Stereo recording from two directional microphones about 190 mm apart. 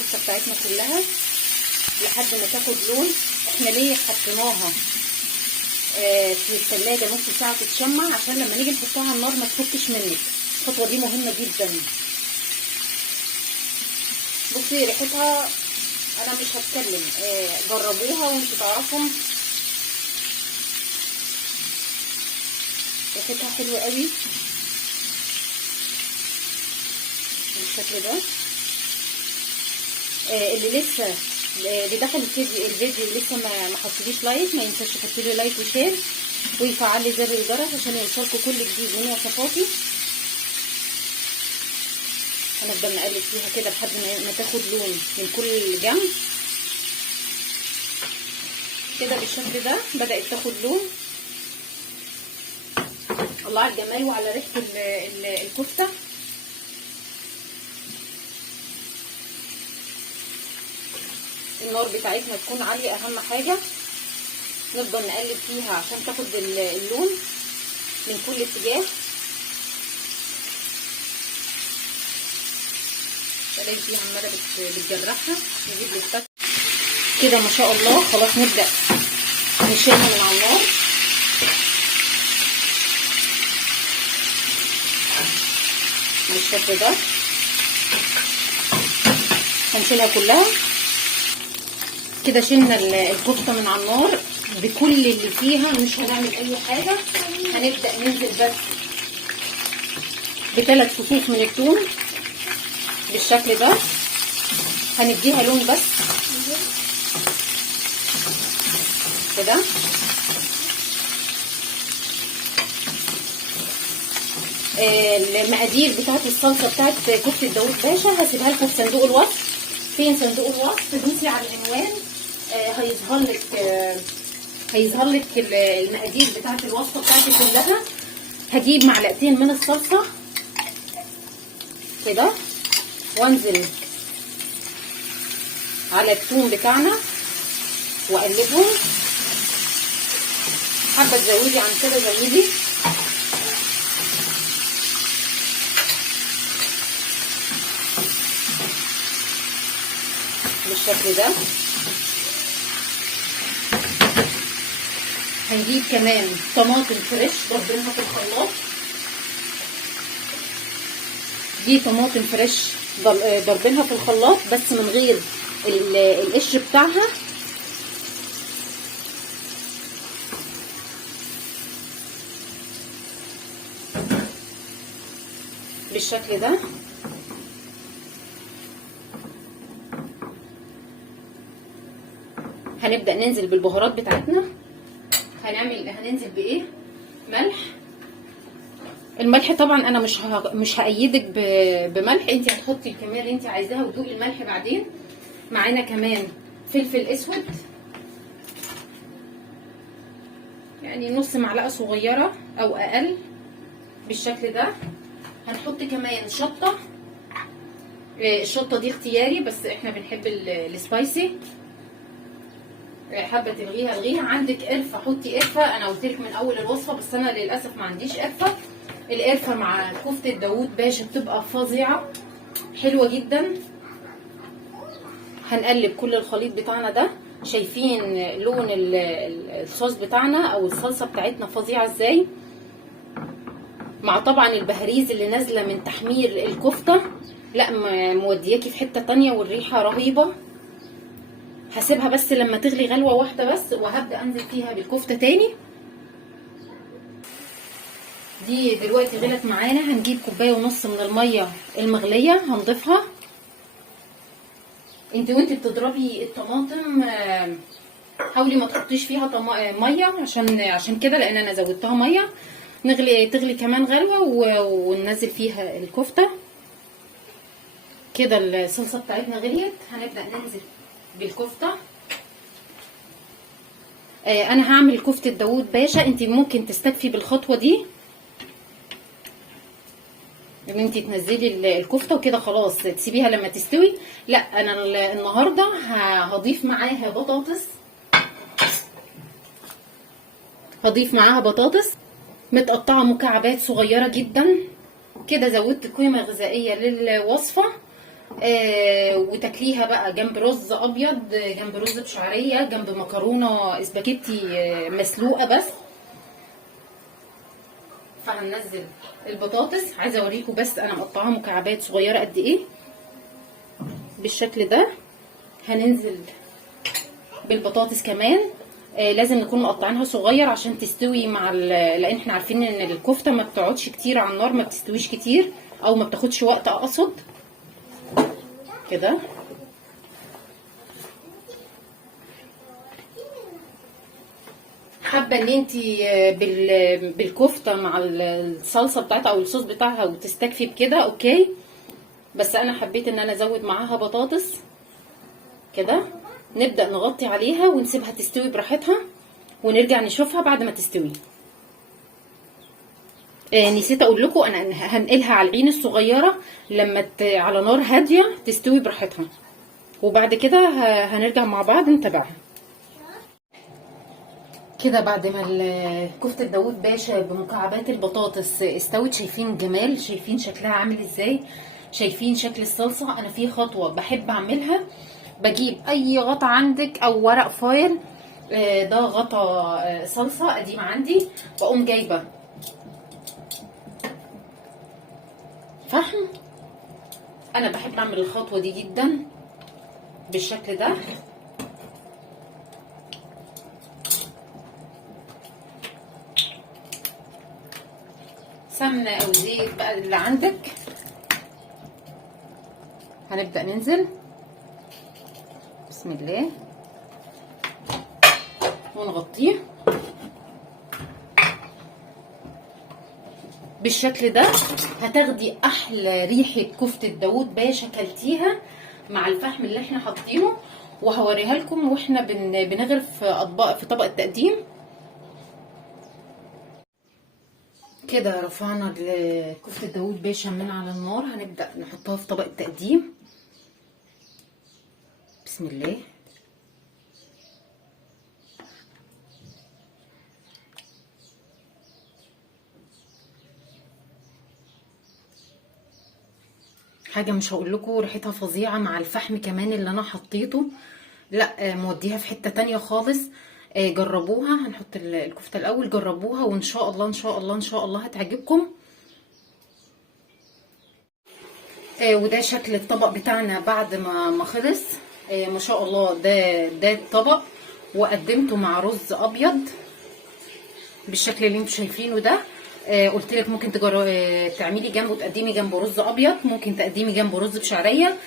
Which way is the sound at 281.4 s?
35° right (ahead or behind).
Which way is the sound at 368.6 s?
20° right (ahead or behind).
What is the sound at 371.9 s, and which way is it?
A woman's voice, 30° right (ahead or behind).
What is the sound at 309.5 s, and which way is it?
A woman's voice, 55° right (ahead or behind).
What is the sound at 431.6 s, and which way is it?
Speech, 65° left (ahead or behind).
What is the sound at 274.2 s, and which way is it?
A woman's voice, 35° right (ahead or behind).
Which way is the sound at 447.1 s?
70° left (ahead or behind).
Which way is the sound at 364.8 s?
25° right (ahead or behind).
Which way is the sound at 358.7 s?
35° right (ahead or behind).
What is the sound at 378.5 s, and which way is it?
A woman's voice, 30° right (ahead or behind).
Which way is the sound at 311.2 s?
45° right (ahead or behind).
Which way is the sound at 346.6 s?
30° right (ahead or behind).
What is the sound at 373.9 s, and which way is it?
A woman's voice, 35° right (ahead or behind).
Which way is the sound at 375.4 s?
20° right (ahead or behind).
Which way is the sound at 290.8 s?
45° right (ahead or behind).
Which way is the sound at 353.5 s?
40° right (ahead or behind).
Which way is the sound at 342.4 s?
35° right (ahead or behind).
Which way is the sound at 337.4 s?
30° right (ahead or behind).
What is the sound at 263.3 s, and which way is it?
Speech, 45° right (ahead or behind).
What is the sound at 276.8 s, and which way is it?
A woman's voice, 35° right (ahead or behind).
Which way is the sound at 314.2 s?
45° right (ahead or behind).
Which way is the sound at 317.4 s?
45° right (ahead or behind).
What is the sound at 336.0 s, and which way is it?
Mantra, 45° right (ahead or behind).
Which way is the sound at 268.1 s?
45° right (ahead or behind).